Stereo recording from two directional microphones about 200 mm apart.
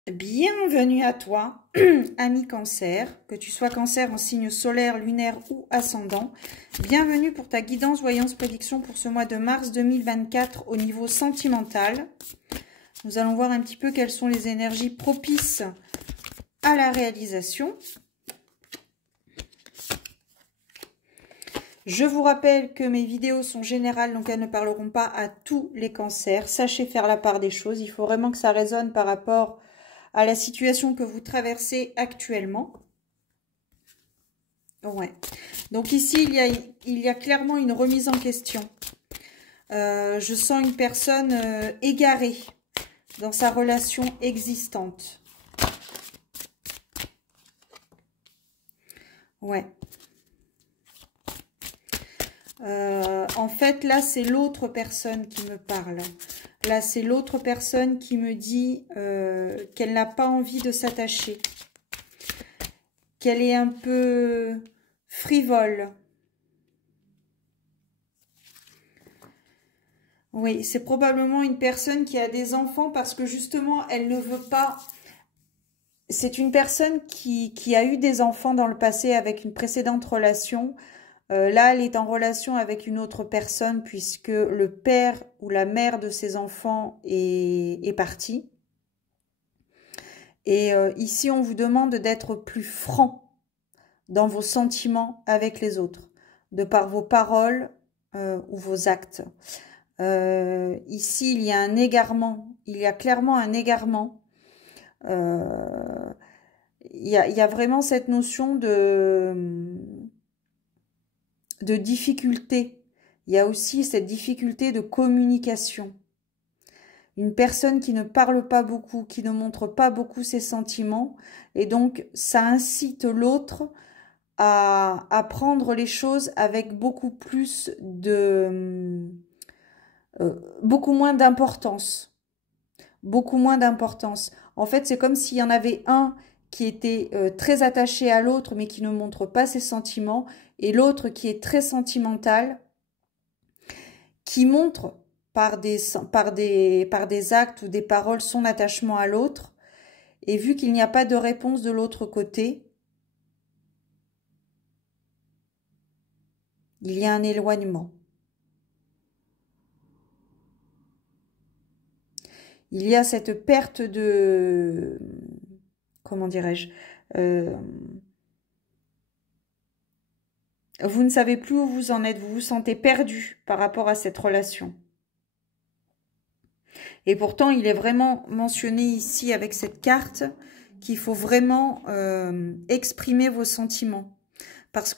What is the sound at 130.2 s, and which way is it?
Speech, 35° left (ahead or behind).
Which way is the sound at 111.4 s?
35° left (ahead or behind).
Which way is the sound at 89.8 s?
40° left (ahead or behind).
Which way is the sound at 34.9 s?
45° left (ahead or behind).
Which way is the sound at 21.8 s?
35° left (ahead or behind).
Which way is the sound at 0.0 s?
40° left (ahead or behind).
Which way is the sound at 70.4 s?
45° left (ahead or behind).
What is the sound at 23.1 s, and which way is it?
Speech, 40° left (ahead or behind).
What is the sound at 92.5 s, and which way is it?
Speech, 35° left (ahead or behind).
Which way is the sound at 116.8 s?
40° left (ahead or behind).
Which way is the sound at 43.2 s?
45° left (ahead or behind).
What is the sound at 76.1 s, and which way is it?
Speech, 35° left (ahead or behind).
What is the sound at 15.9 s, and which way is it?
Crumpling, 30° left (ahead or behind).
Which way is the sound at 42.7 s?
30° left (ahead or behind).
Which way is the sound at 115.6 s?
35° left (ahead or behind).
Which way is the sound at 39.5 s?
50° left (ahead or behind).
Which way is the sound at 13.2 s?
45° left (ahead or behind).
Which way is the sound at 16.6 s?
45° left (ahead or behind).